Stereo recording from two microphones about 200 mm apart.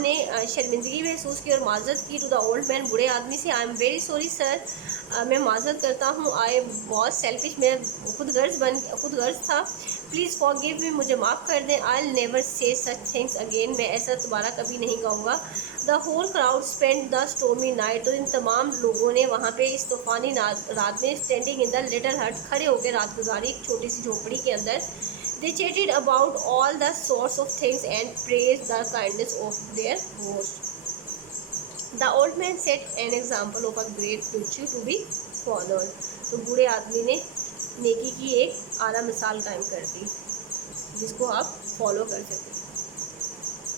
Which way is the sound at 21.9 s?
60° right (ahead or behind).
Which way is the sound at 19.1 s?
60° right (ahead or behind).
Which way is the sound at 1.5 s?
60° right (ahead or behind).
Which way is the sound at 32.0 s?
60° right (ahead or behind).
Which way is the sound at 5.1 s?
65° right (ahead or behind).